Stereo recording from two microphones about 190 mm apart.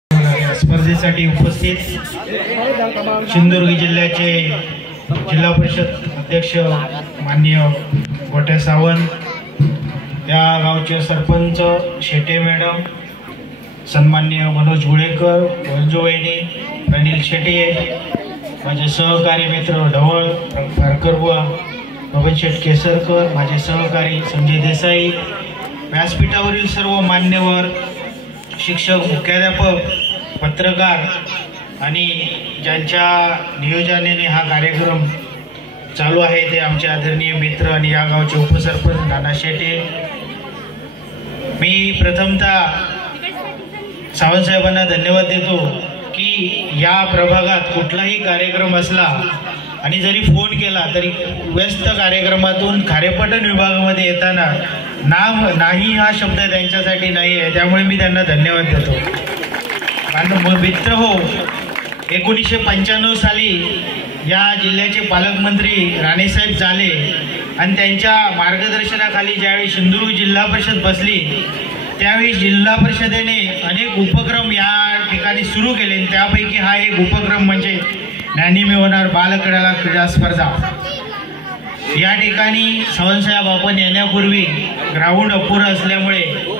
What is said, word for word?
स्पर्धेसाठी उपस्थित सिंधुदुर्ग जिल्ह्याचे जिल्हा परिषद अध्यक्ष माननीय गोटे सावंत, या गावचे सरपंच शेटे मॅडम, सन्माननीय मनोज गुळेकर, वंजूवहिनी, अनिल शेटे, माझे सहकारी मित्र ढवळ फारकरबुवा, बबन शेठ केसरकर, माझे सहकारी संजय देसाई, व्यासपीठावरील सर्व मान्यवर, शिक्षक, मुख्याध्यापक, पत्रकार आणि ज्यांच्या नियोजनाने हा कार्यक्रम चालू आहे ते आमचे आदरणीय मित्र आणि या गावचे उपसरपंच नाना शेटे। मी प्रथमतः सावंत साहेबांना धन्यवाद देतो की या प्रभागात कुठलाही कार्यक्रम असला आणि जरी फोन केला तरी व्यस्त कार्यक्रमातून खारेपाटण विभागामध्ये येताना नाम नाही हा शब्द त्यांच्यासाठी नाही आहे, त्यामुळे मी त्यांना धन्यवाद देतो। कारण मित्र हो, एकोणीसशे पंच्याण्णव साली या जिल्ह्याचे पालकमंत्री राणेसाहेब झाले आणि त्यांच्या मार्गदर्शनाखाली ज्यावेळी सिंधुदुर्ग जिल्हा परिषद बसली त्यावेळी जिल्हा परिषदेने अनेक उपक्रम या ठिकाणी सुरू केले, त्यापैकी हा एक उपक्रम म्हणजे ज्ञानी होणार बालक्रीडा क्रीडा स्पर्धा। या ठिकाणी सावंतसाहेब आपण येण्यापूर्वी ग्राउंड अपुरं असल्यामुळे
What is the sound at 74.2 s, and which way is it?
A man's voice, 65° left (ahead or behind).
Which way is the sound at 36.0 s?
55° left (ahead or behind).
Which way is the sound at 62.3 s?
65° left (ahead or behind).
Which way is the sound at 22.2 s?
45° left (ahead or behind).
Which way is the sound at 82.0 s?
65° left (ahead or behind).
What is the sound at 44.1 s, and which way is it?
A man's voice, 60° left (ahead or behind).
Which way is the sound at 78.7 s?
60° left (ahead or behind).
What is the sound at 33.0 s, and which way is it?
Speech, 40° left (ahead or behind).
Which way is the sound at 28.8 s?
40° left (ahead or behind).